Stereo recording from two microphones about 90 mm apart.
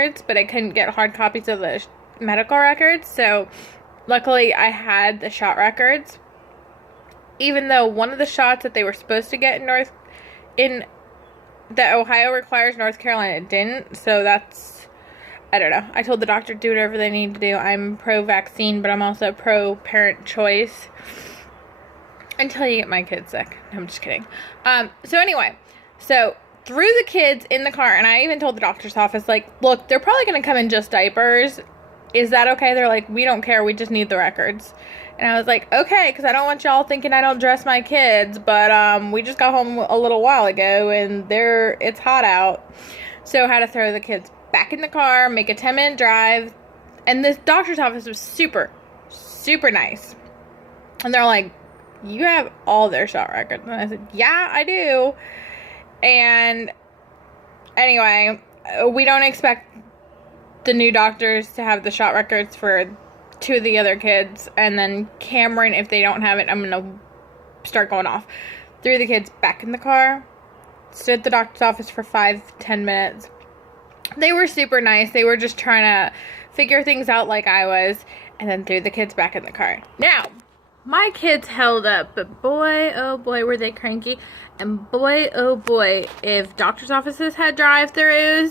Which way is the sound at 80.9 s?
25° left (ahead or behind).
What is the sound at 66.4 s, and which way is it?
Speech, 40° left (ahead or behind).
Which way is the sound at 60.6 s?
40° left (ahead or behind).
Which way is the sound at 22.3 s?
40° left (ahead or behind).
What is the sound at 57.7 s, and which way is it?
Speech, 40° left (ahead or behind).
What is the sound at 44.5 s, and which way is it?
Speech, 35° left (ahead or behind).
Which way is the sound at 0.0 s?
40° left (ahead or behind).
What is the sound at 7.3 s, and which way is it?
Speech, 40° left (ahead or behind).